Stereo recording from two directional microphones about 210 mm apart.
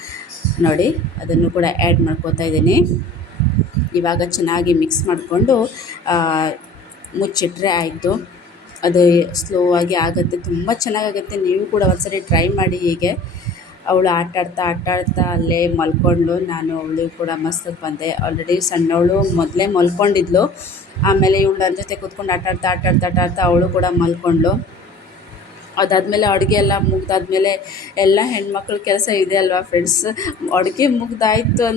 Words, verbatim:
ನೋಡಿ ಅದನ್ನು ಕೂಡ ಆ್ಯಡ್ ಮಾಡ್ಕೋತಾ ಇದ್ದೀನಿ. ಇವಾಗ ಚೆನ್ನಾಗಿ ಮಿಕ್ಸ್ ಮಾಡಿಕೊಂಡು ಮುಚ್ಚಿಟ್ರೆ ಆಯಿತು. ಅದು ಸ್ಲೋ ಆಗಿ ಆಗುತ್ತೆ, ತುಂಬ ಚೆನ್ನಾಗಾಗುತ್ತೆ. ನೀವು ಕೂಡ ಒಂದ್ಸರಿ ಟ್ರೈ ಮಾಡಿ. ಹೀಗೆ ಅವಳು ಆಟಾಡ್ತಾ ಆಟಾಡ್ತಾ ಅಲ್ಲೇ ಮಲ್ಕೊಂಡ್ಳು. ನಾನು ಅವಳು ಕೂಡ ಮಸ್ತಾಗಿ ಬಂದೆ. ಆಲ್ರೆಡಿ ಸಣ್ಣವಳು ಮೊದಲೇ ಮಲ್ಕೊಂಡಿದ್ಲು. ಆಮೇಲೆ ಇವಳು ನನ್ನ ಜೊತೆ ಕೂತ್ಕೊಂಡು ಆಟಾಡ್ತಾ ಆಟಾಡ್ತಾ ಆಟಾಡ್ತಾ ಅವಳು ಕೂಡ ಮಲ್ಕೊಂಡ್ಳು. ಅದಾದಮೇಲೆ ಅಡುಗೆ ಎಲ್ಲ ಮುಗ್ದಾದ್ಮೇಲೆ ಎಲ್ಲ ಹೆಣ್ಮಕ್ಳ ಕೆಲಸ ಇದೆ ಅಲ್ವಾ ಫ್ರೆಂಡ್ಸ್. ಅಡುಗೆ ಮುಗ್ದಾಯಿತು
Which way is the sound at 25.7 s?
20° left (ahead or behind).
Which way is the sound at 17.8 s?
15° left (ahead or behind).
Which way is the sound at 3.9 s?
15° left (ahead or behind).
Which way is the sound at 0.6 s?
15° left (ahead or behind).